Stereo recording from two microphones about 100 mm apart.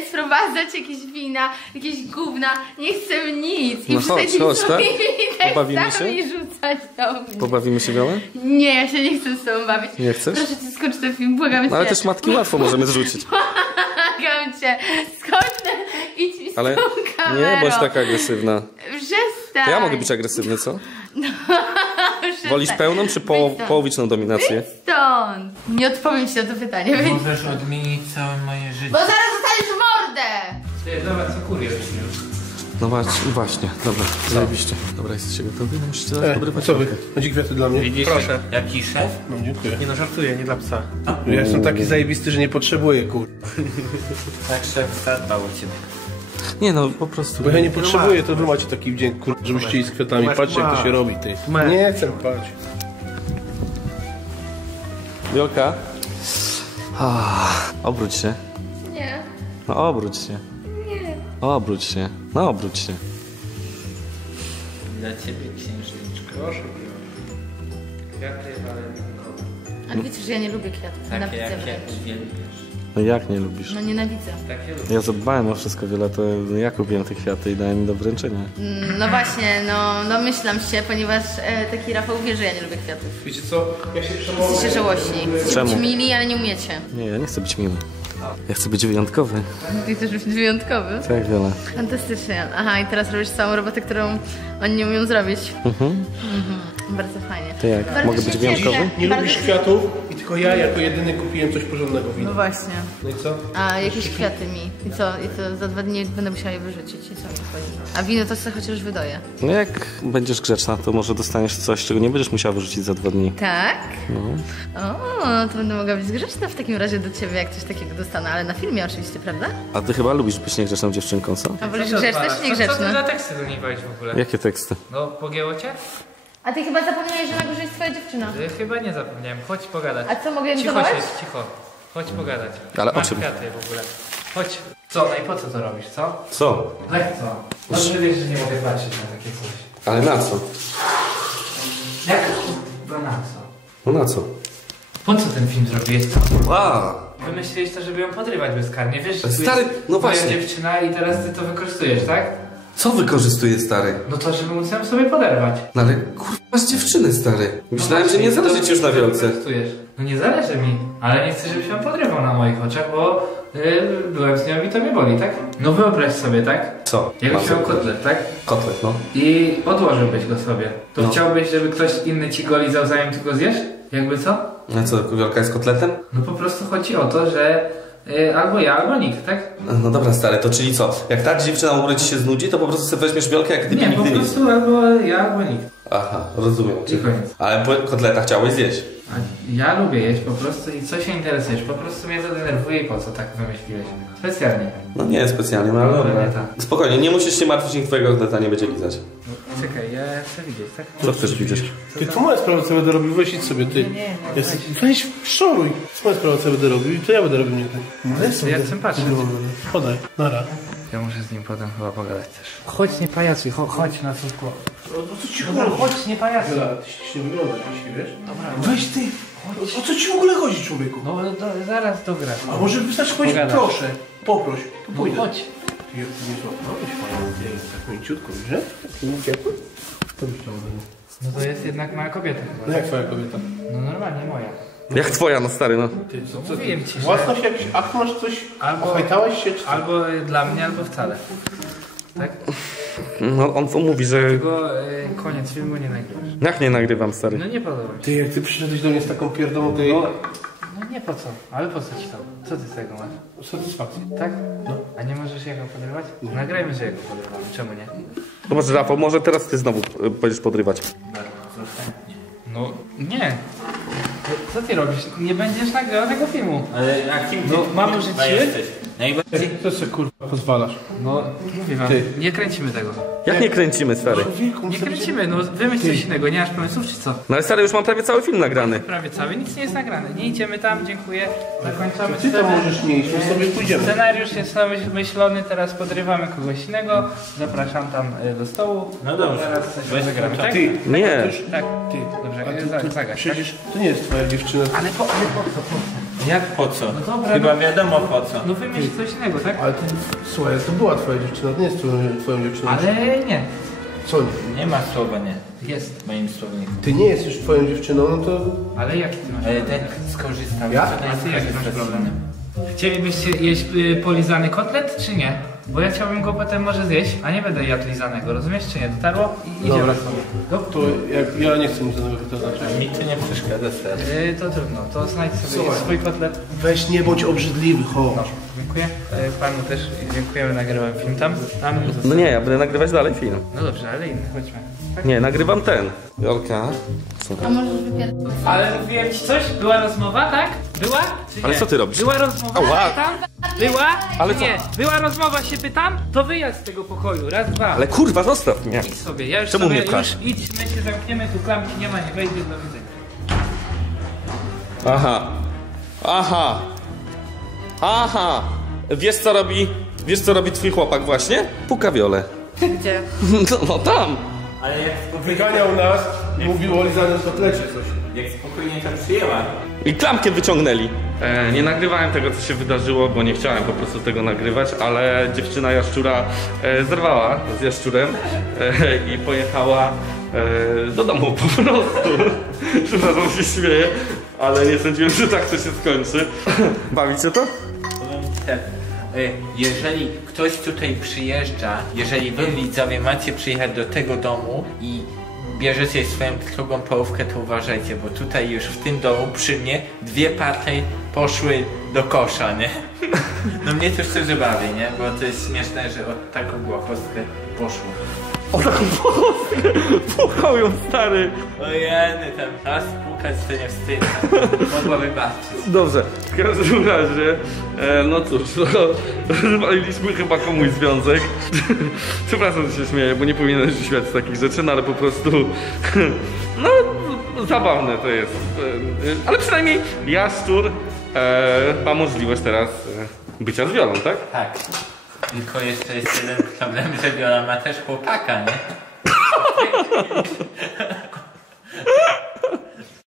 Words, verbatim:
Sprowadzać jakieś wina, jakieś gówna, nie chcę nic. I no chodź, chodź, tak? tak Pobawimy się? I rzucać do mnie. Pobawimy się gołe? Nie, ja się nie chcę z tobą bawić. Nie chcesz? Proszę cię, skocz ten film, błagam cię. No, ale też matki łatwo możemy zrzucić. Błagam cię, skocz idź mi z ale tą kamerą. Nie bądź taka agresywna. Przestań. To ja mogę być agresywny, co? No, wolisz pełną czy poł połowiczną dominację? Wyjdź stąd. Nie odpowiem ci na to pytanie. Możesz odmienić całe moje życie. Bo zaraz dostaniesz mordę. Ty, dobra, co kurier przyniósł? No właśnie, dobra, zajebiście. Dobra, jesteście gotowi? No musicie zaraz podrywać. Co wy? Będzie kwiaty dla mnie? Widzisz? Proszę. Jaki szef? No dziękuję. Nie no, żartuję, nie dla psa. Ja jestem taki zajebisty, że nie potrzebuję, kur... Tak, szef zadbał o ciebie. Nie no, po prostu... Bo ja nie potrzebuję, to wy macie taki dzień, kur... żebyście iść z kwiatami. Patrzcie, jak to się robi, ty. Nie chcę patrz. Wiolka? Obróć się. Nie. No obróć się. Obróć się, no obróć się. Dla ciebie księżniczko. Proszę, kwiaty walentynkowe. Ale widzisz, że ja nie lubię kwiatów. Takie jak ja uwielbiasz. No jak nie lubisz? No nienawidzę. Takie lubię. Ja zadbałem o wszystko wiele, to ja kupiłem te kwiaty i dałem mi do wręczenia. No właśnie, no domyślam się, ponieważ e, taki Rafał wie, że ja nie lubię kwiatów. Wiecie co? Ja się przemogę. Jesteście żałośni. Chcecie być mili, ale nie umiecie. Nie, ja nie chcę być miły. Ja chcę być wyjątkowy. Ty chcesz być wyjątkowy? Tak, Wiola. Fantastycznie. Aha, i teraz robisz całą robotę, którą oni nie umieją zrobić. Mhm. Mhm. Bardzo fajnie. To jak? Bardzo mogę być wyjątkowy? Nie Bardzo lubisz kwiatów i tylko ja jako jedyny kupiłem coś porządnego wina. No właśnie. No i co? A jakieś kwiaty mi. I co? I to za dwa dni będę musiała je wyrzucić. I co mi chodzi? A wino to sobie chociaż wydoję. No jak będziesz grzeczna, to może dostaniesz coś, czego nie będziesz musiała wyrzucić za dwa dni. Tak? No. O, to będę mogła być grzeczna w takim razie do ciebie, jak coś takiego dostanę. Ale na filmie oczywiście, prawda? A ty chyba lubisz być niegrzeczną dziewczynką, co? A wolisz grzeczna czy niegrzeczna? Co ty za teksty zaniwałeś w ogóle? Jakie teksty? No, pogięło cię? A ty chyba zapomniałeś, że na górze jest twoja dziewczyna. Ja chyba nie zapomniałem. Chodź pogadać. A co, mogę jem Cicho siedź, cicho. Chodź pogadać. Ale Masz o czym? kwiaty w ogóle. Chodź. Co? No i po co to robisz, co? Co? Jak co? Dobrze wiesz, że nie mogę patrzeć na takie coś. Ale na co? Jak? No na co? No na co? Po co ten film zrobiłeś? Wow. Wymyśliłeś to, żeby ją podrywać bezkarnie. Wiesz, że stary, no właśnie. Moja dziewczyna i teraz ty to wykorzystujesz, tak? Co wykorzystuje, stary? No to, żeby móc ją sobie poderwać. No ale kurwa z dziewczyny, stary. Myślałem, no że nie zależy ci już na Wiolce. No nie zależy mi, ale nie chcę, żebyś ją podrywał na moich oczach, bo yy, byłem z nią i to mnie boli, tak? No wyobraź sobie, tak? Co? Jakbyś miał kotlet, tak? Kotlet, no. I odłożyłbyś go sobie. To no. chciałbyś, żeby ktoś inny ci go lizał, zanim ty go zjesz? Jakby co? A co, Wiolka jest kotletem? No po prostu chodzi o to, że Yy, albo ja, albo nikt, tak? No dobra, stary, to czyli co? Jak ta dziewczyna u ci się znudzi, to po prostu sobie weźmiesz Wiolkę, jak gdyby nigdy nic. Nie, po prostu nic. albo ja, albo nikt. Aha, rozumiem. I koniec. Ale kotleta chciałeś zjeść? A ja lubię jeść po prostu i co się interesujesz? Po prostu mnie to denerwuje i po co tak wymyśliłeś? Specjalnie. No nie specjalnie, no ale dobra. Nie Spokojnie, nie musisz się martwić, nikt twojego kotleta nie będzie lizać. No, czekaj, ja chcę widzieć, tak? Co chcesz widzieć? Ty, to moja sprawa, co będę robił, weź idź sobie, ty. Nie, nie, nie. Weź, weź szoruj. To moja sprawa, co będę robił i to ja będę robił, nie ty. Ja chcę patrzeć. Podaj, nara. Ja muszę z nim potem chyba pogadać też. Chodź, nie pajacuj, chodź na słówko. O co ci Dobra, chodź, nie pajacuj. Ty nie wyglądasz, wiesz? Dobra. Weź ty. Chodź. O co ci w ogóle chodzi, człowieku? No do, zaraz dograsz. A może wystarczy powiedzieć proszę, poproś, to pójdę. No, chodź. Jak ty nie złapałeś, fajnie, tak mięciutko, wiesz? To byś tam No to jest jednak moja kobieta. No jak twoja kobieta? No normalnie moja. Jak twoja, no stary, no. Ty, co, co, mówiłem ci, że... Własność jakiś akt masz coś? Albo się, czy albo dla mnie, albo wcale. Tak? No on co mówi, że... Tylko y, koniec filmu nie nagrywasz. Jak nie nagrywam, stary? No nie podoba mi się. Ty, jak ty przyszedłeś do mnie z taką pierdołą, ty... No, no nie po co, ale po co ci to? Co ty z tego masz? Satysfakcję. Tak? No. A nie możesz jego podrywać? No. Nagrajmy, że jego podrywamy. Czemu nie? Zobacz, Rafał, może teraz ty znowu będziesz podrywać. No nie. Co ty robisz? Nie będziesz nagrywał tego filmu. Ale jakim ty... No mam użyć siły? Najbardziej... Co sobie kurwa pozwalasz? No mówię wam, ty. Nie kręcimy tego. Jak nie kręcimy, stary? Nie kręcimy, no wymyśl coś innego, nie masz pomysłów czy co? No ale stary, już mam prawie cały film nagrany. Prawie cały, nic nie jest nagrane. Nie idziemy tam, dziękuję. Zakończamy ty scenę. To możesz nie iść, my sobie pójdziemy. Scenariusz jest myślony, teraz podrywamy kogoś innego. Zapraszam tam do stołu. No dobrze. Teraz coś zagramy, tak? Ty. Nie. Tak, ty. Dobrze, zagrać. Przecież to nie jest twoja dziewczyna. Ale po, ale po co? Po co? Jak po co? No dobra, chyba no, wiadomo po co. No wymyśl coś innego, tak? Ale to, słuchaj, to była twoja dziewczyna, to nie jest twoją, twoją dziewczyną. Ale nie. Co nie? Nie ma słowa nie. Jest w moim słowniku. Ty nie jesteś twoją dziewczyną, no to... Ale jaki ty masz problem? Ten skorzystał. Ja? A ty jaki masz problem? Chcielibyście jeść y, polizany kotlet, czy nie? Bo ja chciałbym go potem może zjeść, a nie będę jadł lizanego, rozumiesz czy nie? Dotarło i idziemy sobie. To jak ja nie chcę lizanego kotleta. Mi to nie przeszkadza, stary. Yy, to trudno, to znajdź sobie Słuchaj, swój kotlet. Weź nie bądź obrzydliwy, chodź. No, dziękuję. Yy, panu też dziękujemy, nagrywam film tam. tam no nie, ja będę nagrywać dalej film. No dobrze, ale inny, chodźmy. Tak? Nie, nagrywam ten. Jolka. Co? A możesz wypierdolić. Ale mówiłem ci coś? Była rozmowa, tak? Była? Ale co ty robisz? Była rozmowa, Ała. Tam? Była? Ale nie. Co? Była rozmowa, się pytam? To wyjazd z tego pokoju, raz, dwa. Ale kurwa, zostaw mnie. Idź sobie, ja już Czemu sobie, mnie już idź, my się zamkniemy, tu klamki nie ma, nie wejdzie, do widzenia. Aha. Aha. Aha. Wiesz co robi, wiesz co robi twój chłopak właśnie? Puka Wiolę. Gdzie? No, no tam. Ale jak wyganiał nas i mówił o lizanym kotlecie coś. Jak spokojnie tam przyjęła. I klamkę wyciągnęli. E, nie nagrywałem tego, co się wydarzyło, bo nie chciałem po prostu tego nagrywać, ale dziewczyna jaszczura e, zerwała z jaszczurem e, i pojechała e, do domu po prostu. Przepraszam, się śmieję, ale nie sądziłem, że tak to się skończy. Bawicie to? Jeżeli ktoś tutaj przyjeżdża, jeżeli wy widzowie macie przyjechać do tego domu i bierzecie swoją drugą połówkę, to uważajcie, bo tutaj już w tym domu przy mnie dwie partie poszły do kosza, nie? No mnie to szczerze bawi, nie? Bo to jest śmieszne, że od taką błahostkę poszło. O taką błahostkę? Pukał ją, stary! O jeny, tam raz pukać to nie wstyd. Mogła wybaczyć. Dobrze, w każdym razie, e, no cóż, rozwaliliśmy chyba komuś związek. Przepraszam, że się śmieję, bo nie powinienem się śmiać z takich rzeczy, no ale po prostu, no zabawne to jest. E, ale przynajmniej jaszczur e, ma możliwość teraz e, bycia z Wiolą, tak? Tak. Tylko jeszcze jest jeden problem, że Wiola ma też chłopaka, nie?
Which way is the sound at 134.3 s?
Centre (ahead or behind).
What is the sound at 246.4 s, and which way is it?
A man's voice, centre (ahead or behind).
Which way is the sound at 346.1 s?
5° left (ahead or behind).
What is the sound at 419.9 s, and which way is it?
A man's voice, centre (ahead or behind).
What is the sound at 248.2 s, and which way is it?
Speech, 20° right (ahead or behind).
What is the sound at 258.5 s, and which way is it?
Speech, 5° right (ahead or behind).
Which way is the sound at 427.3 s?
Centre (ahead or behind).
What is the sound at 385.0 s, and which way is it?
A man's voice, 5° right (ahead or behind).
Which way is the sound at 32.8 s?
Centre (ahead or behind).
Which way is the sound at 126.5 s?
20° right (ahead or behind).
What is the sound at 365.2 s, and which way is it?
A man's voice, 30° left (ahead or behind).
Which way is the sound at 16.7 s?
20° left (ahead or behind).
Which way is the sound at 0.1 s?
5° left (ahead or behind).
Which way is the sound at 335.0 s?
20° left (ahead or behind).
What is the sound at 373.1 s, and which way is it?
A man's voice, centre (ahead or behind).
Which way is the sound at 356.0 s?
Centre (ahead or behind).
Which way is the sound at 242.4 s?
Centre (ahead or behind).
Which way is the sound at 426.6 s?
Centre (ahead or behind).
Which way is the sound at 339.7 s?
Centre (ahead or behind).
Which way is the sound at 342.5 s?
Centre (ahead or behind).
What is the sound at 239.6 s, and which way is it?
A man's voice, 5° left (ahead or behind).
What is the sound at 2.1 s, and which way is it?
A woman's voice, 5° left (ahead or behind).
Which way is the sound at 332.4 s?
10° left (ahead or behind).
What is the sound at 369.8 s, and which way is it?
A man's voice, 5° right (ahead or behind).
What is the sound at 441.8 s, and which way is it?
Laughter, centre (ahead or behind).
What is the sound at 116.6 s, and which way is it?
Speech, centre (ahead or behind).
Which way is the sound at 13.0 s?
5° left (ahead or behind).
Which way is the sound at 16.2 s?
15° left (ahead or behind).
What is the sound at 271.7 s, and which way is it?
A man's voice, 5° left (ahead or behind).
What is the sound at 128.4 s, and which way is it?
Speech, centre (ahead or behind).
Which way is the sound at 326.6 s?
Centre (ahead or behind).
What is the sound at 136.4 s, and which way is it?
Speech, centre (ahead or behind).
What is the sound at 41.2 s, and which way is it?
Speech, 5° right (ahead or behind).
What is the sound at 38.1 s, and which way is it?
Speech, 5° right (ahead or behind).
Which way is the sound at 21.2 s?
5° left (ahead or behind).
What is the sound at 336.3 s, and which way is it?
Speech, centre (ahead or behind).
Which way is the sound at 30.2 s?
Centre (ahead or behind).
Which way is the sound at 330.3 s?
Centre (ahead or behind).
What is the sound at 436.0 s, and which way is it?
A man's voice, centre (ahead or behind).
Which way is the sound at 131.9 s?
Centre (ahead or behind).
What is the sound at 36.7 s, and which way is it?
Speech, centre (ahead or behind).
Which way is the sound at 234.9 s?
Centre (ahead or behind).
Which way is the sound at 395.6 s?
5° right (ahead or behind).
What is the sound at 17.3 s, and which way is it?
A woman's voice, centre (ahead or behind).